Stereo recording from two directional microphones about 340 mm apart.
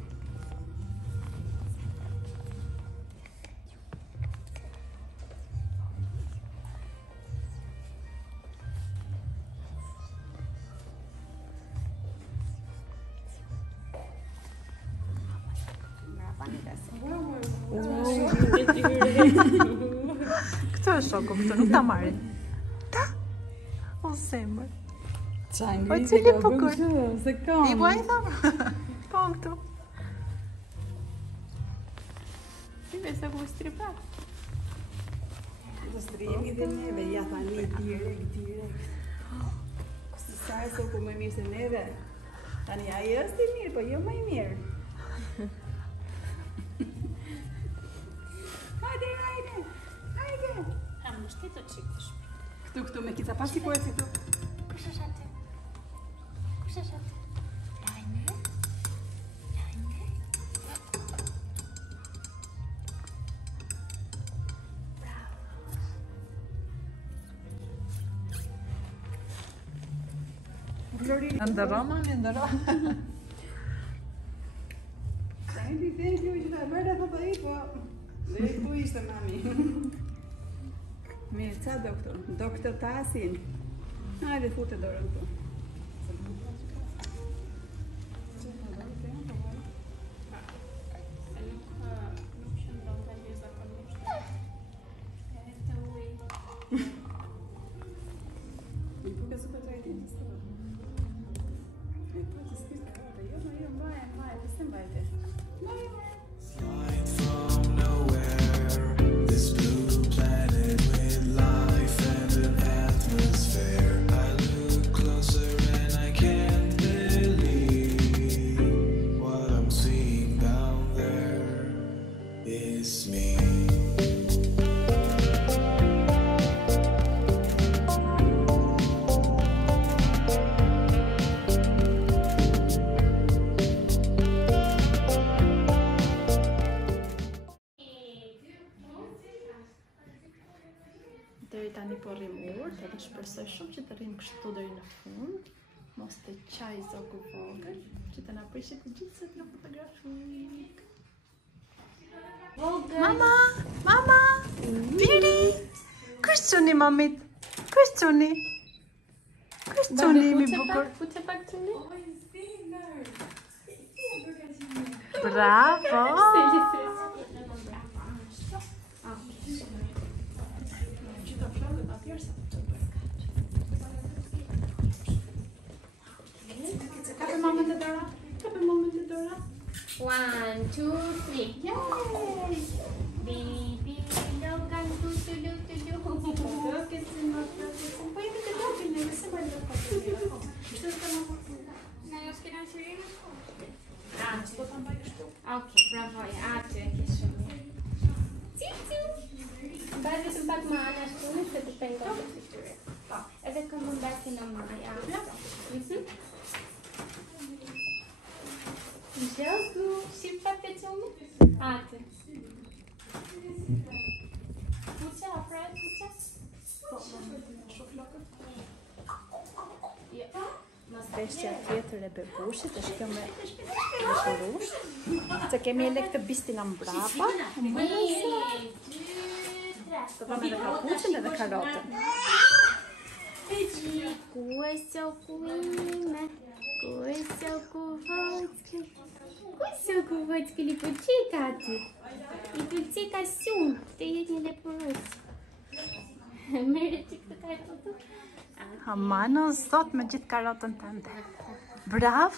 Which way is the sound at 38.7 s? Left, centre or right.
Centre.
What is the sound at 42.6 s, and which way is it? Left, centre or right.
Speech, centre.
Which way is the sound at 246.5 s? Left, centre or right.
Centre.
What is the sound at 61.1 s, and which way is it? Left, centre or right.
Music, centre.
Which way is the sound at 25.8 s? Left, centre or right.
Centre.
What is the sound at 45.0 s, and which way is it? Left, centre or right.
Music, centre.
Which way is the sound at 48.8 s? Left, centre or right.
Right.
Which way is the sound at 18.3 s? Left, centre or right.
Centre.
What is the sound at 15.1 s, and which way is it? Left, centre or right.
Music, centre.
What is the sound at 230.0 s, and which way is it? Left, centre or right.
A woman's voice, centre.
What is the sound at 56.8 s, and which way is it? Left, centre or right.
Music, centre.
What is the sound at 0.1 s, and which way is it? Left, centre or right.
Music, centre.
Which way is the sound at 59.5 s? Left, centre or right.
Centre.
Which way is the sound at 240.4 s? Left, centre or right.
Centre.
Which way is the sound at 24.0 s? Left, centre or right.
Centre.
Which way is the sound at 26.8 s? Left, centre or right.
Right.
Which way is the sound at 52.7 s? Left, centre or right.
Centre.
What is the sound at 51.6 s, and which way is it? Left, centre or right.
Music, centre.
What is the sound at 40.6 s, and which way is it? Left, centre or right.
Speech, centre.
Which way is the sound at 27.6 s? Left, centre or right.
Centre.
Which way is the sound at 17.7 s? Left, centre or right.
Right.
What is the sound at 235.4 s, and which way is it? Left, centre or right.
A woman's voice, centre.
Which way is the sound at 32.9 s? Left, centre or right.
Centre.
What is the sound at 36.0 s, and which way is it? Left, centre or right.
Speech, centre.